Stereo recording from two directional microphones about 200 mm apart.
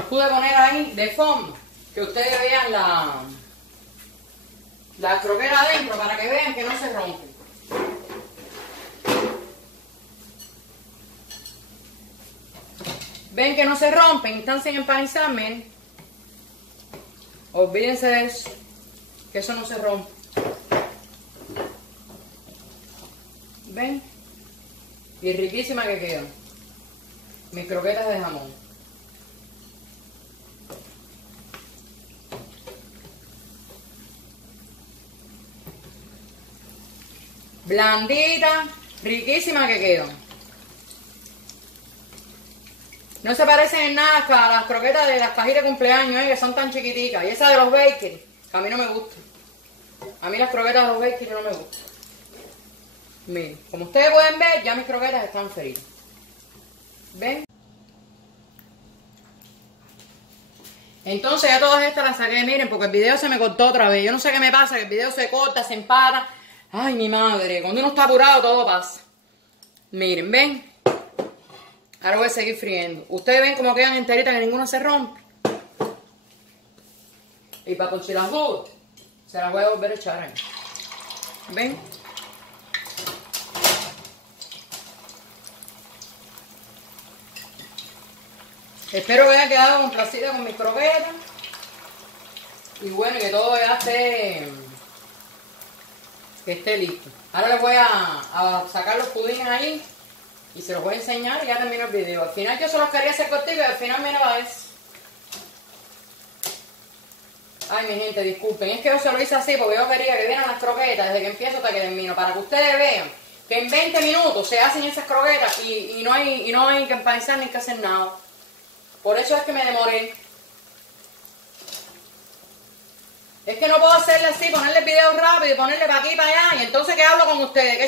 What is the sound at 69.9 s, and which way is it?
Speech, 55° right (ahead or behind).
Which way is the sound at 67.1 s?
40° right (ahead or behind).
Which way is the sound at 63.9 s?
45° left (ahead or behind).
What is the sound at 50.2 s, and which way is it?
Speech, 55° left (ahead or behind).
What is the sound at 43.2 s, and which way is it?
Speech, 60° left (ahead or behind).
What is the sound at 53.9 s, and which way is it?
Speech, 50° left (ahead or behind).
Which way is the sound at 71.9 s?
55° right (ahead or behind).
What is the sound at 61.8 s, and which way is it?
Speech, 65° left (ahead or behind).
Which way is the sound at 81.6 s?
60° left (ahead or behind).